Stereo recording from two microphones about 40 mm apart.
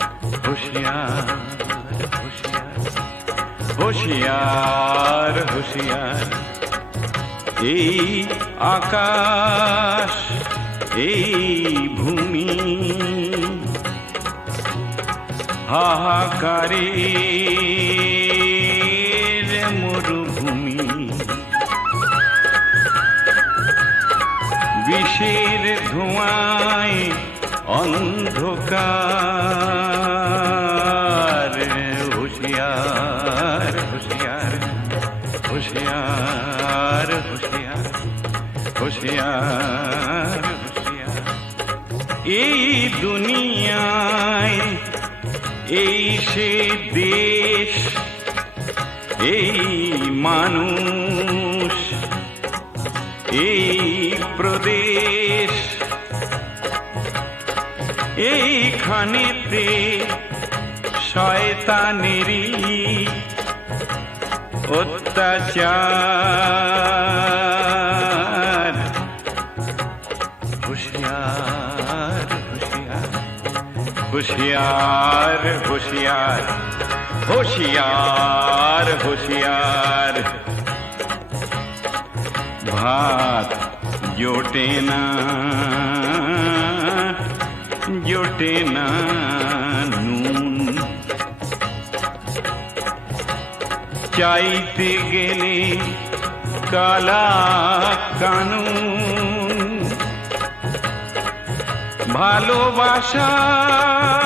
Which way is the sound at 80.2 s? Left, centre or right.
Left.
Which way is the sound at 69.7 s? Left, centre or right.
Left.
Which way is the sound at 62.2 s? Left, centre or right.
Left.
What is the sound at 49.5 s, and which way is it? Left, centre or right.
Music, left.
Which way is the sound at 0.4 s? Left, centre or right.
Left.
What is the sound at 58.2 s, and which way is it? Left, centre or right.
Music, left.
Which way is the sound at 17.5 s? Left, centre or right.
Left.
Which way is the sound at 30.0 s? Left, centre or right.
Left.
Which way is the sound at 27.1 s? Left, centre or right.
Left.